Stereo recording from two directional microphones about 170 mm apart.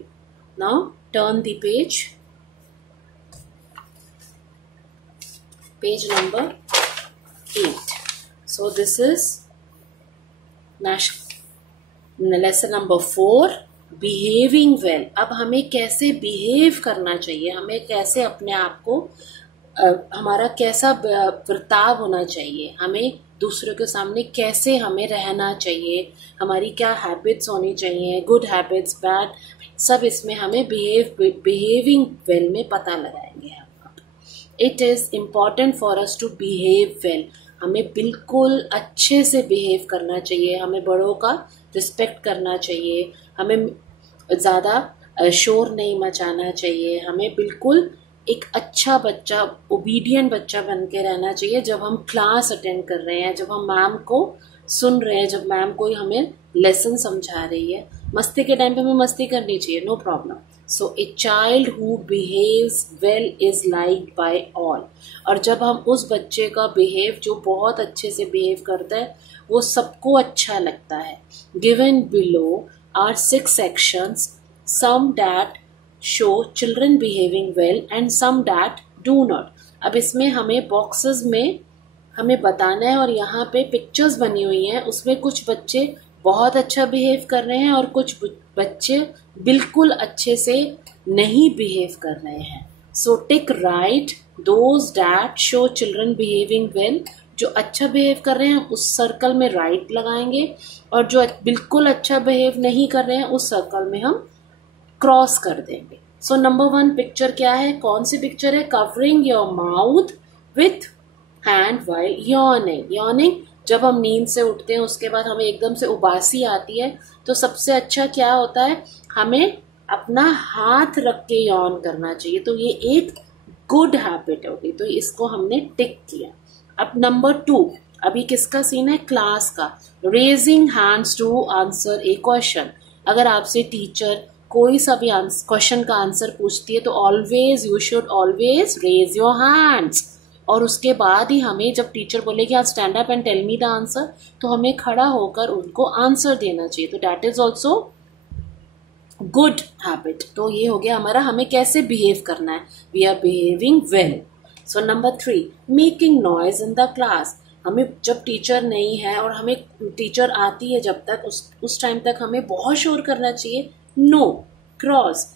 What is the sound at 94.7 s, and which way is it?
A woman's voice, 35° right (ahead or behind).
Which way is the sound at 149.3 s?
35° right (ahead or behind).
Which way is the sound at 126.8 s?
35° right (ahead or behind).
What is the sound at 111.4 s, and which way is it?
A woman's voice, 35° right (ahead or behind).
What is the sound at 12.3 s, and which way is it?
A woman's voice, 40° right (ahead or behind).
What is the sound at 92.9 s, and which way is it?
A woman's voice, 35° right (ahead or behind).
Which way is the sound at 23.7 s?
30° right (ahead or behind).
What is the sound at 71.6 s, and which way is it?
A woman's voice, 35° right (ahead or behind).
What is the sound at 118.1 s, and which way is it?
Speech, 30° right (ahead or behind).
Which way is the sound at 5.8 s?
45° right (ahead or behind).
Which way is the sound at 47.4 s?
35° right (ahead or behind).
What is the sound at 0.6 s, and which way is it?
Speech, 50° right (ahead or behind).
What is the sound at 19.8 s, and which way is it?
A woman's voice, 35° right (ahead or behind).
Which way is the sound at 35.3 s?
30° right (ahead or behind).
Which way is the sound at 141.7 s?
30° right (ahead or behind).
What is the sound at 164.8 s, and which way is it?
A woman's voice, 35° right (ahead or behind).